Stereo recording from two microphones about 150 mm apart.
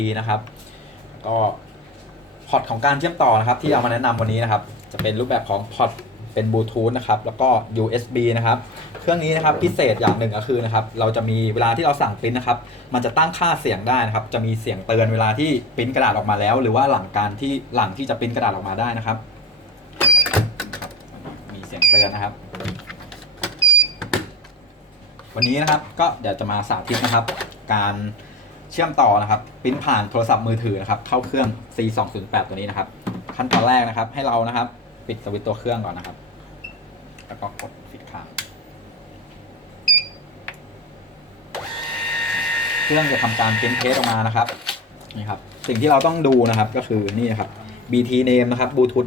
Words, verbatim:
นะครับก็พอร์ตของการเชื่อมต่อนะครับที่เอามาแนะนำวันนี้นะครับจะเป็นรูปแบบของพอร์ตเป็นบลูทูธนะครับแล้วก็ ยู เอส บี นะครับเครื่องนี้นะครับพิเศษอย่างหนึ่งก็คือนะครับเราจะมีเวลาที่เราสั่งปริ้นนะครับมันจะตั้งค่าเสียงได้นะครับจะมีเสียงเตือนเวลาที่ปริ้นกระดาษออกมาแล้วหรือว่าหลังการที่หลังที่จะปริ้นกระดาษออกมาได้นะครับมีเสียงเตือนนะครับวันนี้นะครับก็เดี๋ยวจะมาสาธิตนะครับการเชื่อมต่อนะครับปริ้นผ่านโทรศัพท์มือถือนะครับเข้าเครื่อง ซี สองศูนย์แปด ตัวนี้นะครับขั้นตอนแรกนะครับให้เรานะครับปิดสวิตช์ตัวเครื่องก่อนนะครับแล้วก็กดปิดค้างเครื่องจะทำการปริ้นเทสออกมานะครับนี่ครับสิ่งที่เราต้องดูนะครับก็คือนี่นะครับ บี ที name นะครับ Bluetooth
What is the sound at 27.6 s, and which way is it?
Speech, 60° left (ahead or behind).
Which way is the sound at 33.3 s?
60° left (ahead or behind).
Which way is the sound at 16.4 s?
45° left (ahead or behind).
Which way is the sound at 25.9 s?
50° left (ahead or behind).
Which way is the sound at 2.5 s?
40° left (ahead or behind).